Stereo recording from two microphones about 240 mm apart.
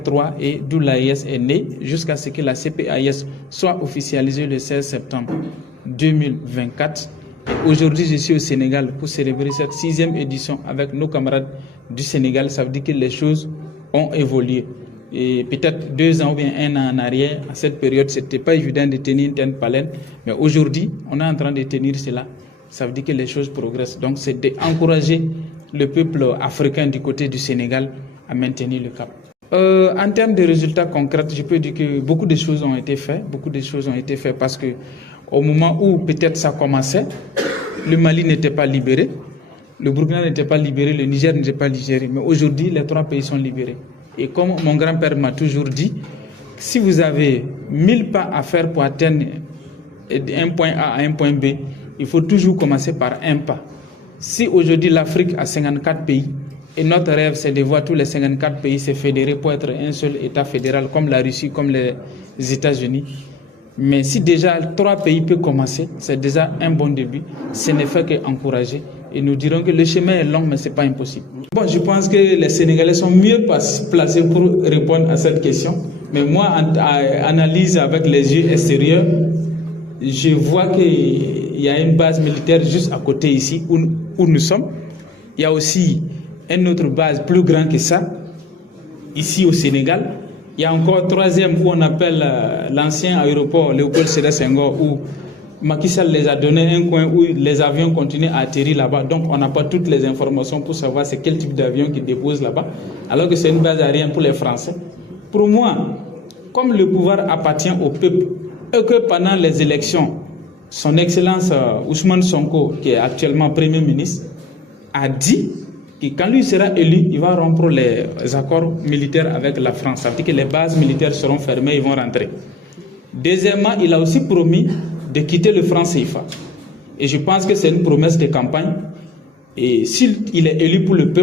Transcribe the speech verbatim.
trois et d'où l'A I S est né jusqu'à ce que la C P A I S soit officialisée le seize septembre deux mille vingt-quatre. Aujourd'hui, je suis au Sénégal pour célébrer cette sixième édition avec nos camarades du Sénégal. Ça veut dire que les choses ont évolué. Et peut-être deux ans ou bien un an en arrière, à cette période, ce n'était pas évident de tenir une telle palette. Mais aujourd'hui, on est en train de tenir cela. Ça veut dire que les choses progressent. Donc, c'est d'encourager le peuple africain du côté du Sénégal à maintenir le cap. Euh, en termes de résultats concrets, je peux dire que beaucoup de choses ont été faites. Beaucoup de choses ont été faites parce que au moment où peut-être ça commençait, le Mali n'était pas libéré, le Burkina n'était pas libéré, le Niger n'était pas libéré. Mais aujourd'hui, les trois pays sont libérés. Et comme mon grand-père m'a toujours dit, si vous avez mille pas à faire pour atteindre un point A à un point B, il faut toujours commencer par un pas. Si aujourd'hui l'Afrique a cinquante-quatre pays, et notre rêve c'est de voir tous les cinquante-quatre pays se fédérer pour être un seul État fédéral comme la Russie, comme les États-Unis. Mais si déjà trois pays peuvent commencer, c'est déjà un bon début. Ce n'est fait qu'encourager. Et nous dirons que le chemin est long, mais ce n'est pas impossible. Bon, je pense que les Sénégalais sont mieux placés pour répondre à cette question. Mais moi, en analyse avec les yeux extérieurs, je vois qu'il y a une base militaire juste à côté ici, où, où nous sommes. Il y a aussi une autre base plus grande que ça, ici au Sénégal. Il y a encore un troisième où on appelle euh, l'ancien aéroport Léopold Sédar Senghor, où Macky Sall les a donné un coin où les avions continuent à atterrir là-bas. Donc on n'a pas toutes les informations pour savoir c'est quel type d'avion qui dépose là-bas, alors que c'est une base aérienne pour les Français. Pour moi, comme le pouvoir appartient au peuple, et que pendant les élections, son Excellence euh, Ousmane Sonko, qui est actuellement Premier ministre, a dit que quand lui sera élu, il va rompre les accords militaires avec la France. Ça veut dire que les bases militaires seront fermées, ils vont rentrer. Deuxièmement, il a aussi promis de quitter le franc C F A. Et je pense que c'est une promesse de campagne. Et s'il est élu pour le peuple,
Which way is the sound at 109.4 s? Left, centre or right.
Left.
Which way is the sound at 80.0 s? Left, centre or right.
Left.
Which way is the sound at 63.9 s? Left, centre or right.
Left.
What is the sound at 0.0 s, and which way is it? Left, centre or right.
A man's voice, left.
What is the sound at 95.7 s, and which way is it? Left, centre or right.
A man's voice, left.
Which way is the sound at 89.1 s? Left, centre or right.
Left.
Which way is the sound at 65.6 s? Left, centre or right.
Left.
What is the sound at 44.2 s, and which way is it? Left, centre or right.
A man's voice, left.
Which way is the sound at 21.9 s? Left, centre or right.
Left.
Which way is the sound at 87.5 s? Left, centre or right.
Left.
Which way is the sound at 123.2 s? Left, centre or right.
Left.